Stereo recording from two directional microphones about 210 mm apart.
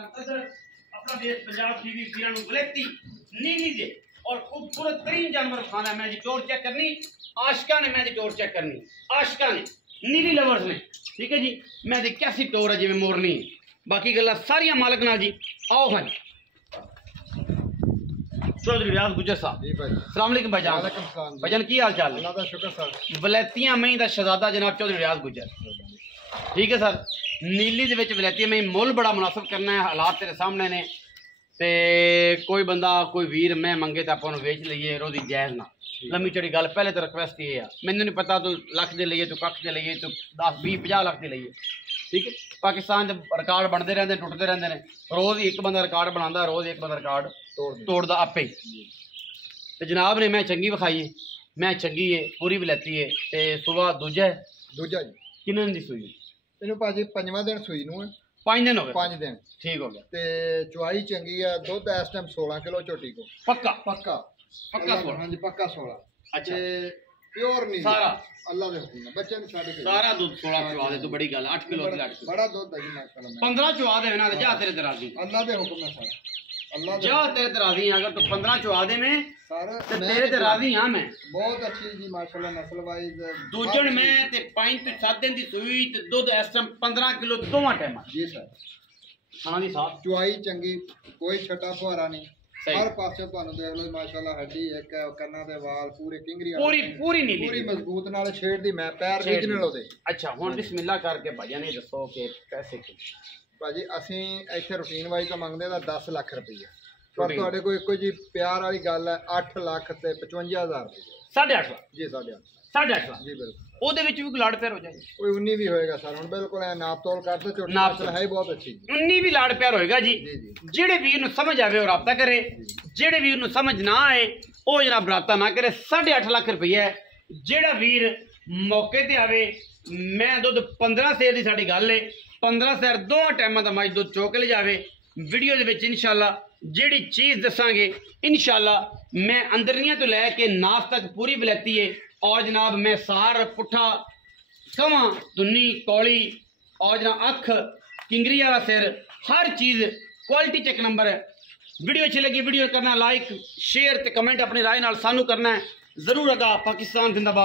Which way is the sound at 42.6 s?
5° right (ahead or behind).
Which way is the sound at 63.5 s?
30° right (ahead or behind).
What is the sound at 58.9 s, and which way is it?
Speech, 10° left (ahead or behind).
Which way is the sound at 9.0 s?
30° right (ahead or behind).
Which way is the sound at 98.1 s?
30° right (ahead or behind).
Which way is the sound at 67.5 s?
40° right (ahead or behind).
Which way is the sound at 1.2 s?
50° left (ahead or behind).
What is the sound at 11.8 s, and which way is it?
A man's voice, 45° right (ahead or behind).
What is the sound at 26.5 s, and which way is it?
A man's voice, centre (ahead or behind).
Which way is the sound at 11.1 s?
40° left (ahead or behind).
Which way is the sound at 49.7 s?
Centre (ahead or behind).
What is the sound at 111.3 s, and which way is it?
Speech, 5° right (ahead or behind).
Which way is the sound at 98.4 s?
10° right (ahead or behind).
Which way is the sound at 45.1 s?
5° right (ahead or behind).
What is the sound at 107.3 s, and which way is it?
A man's voice, 5° left (ahead or behind).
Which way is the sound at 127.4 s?
30° right (ahead or behind).